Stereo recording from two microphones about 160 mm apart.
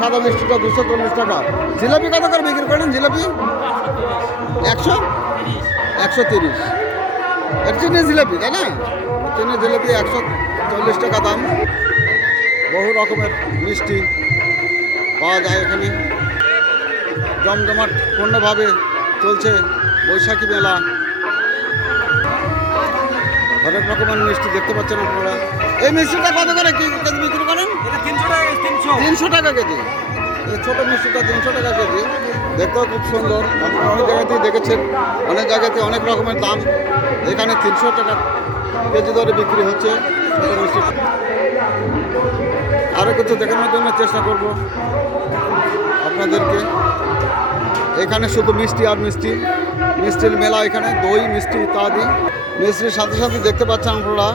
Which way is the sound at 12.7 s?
10° right (ahead or behind).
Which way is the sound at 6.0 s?
40° left (ahead or behind).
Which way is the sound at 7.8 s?
10° left (ahead or behind).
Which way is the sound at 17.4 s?
10° right (ahead or behind).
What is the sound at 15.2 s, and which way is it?
Speech, 5° right (ahead or behind).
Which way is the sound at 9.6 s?
5° left (ahead or behind).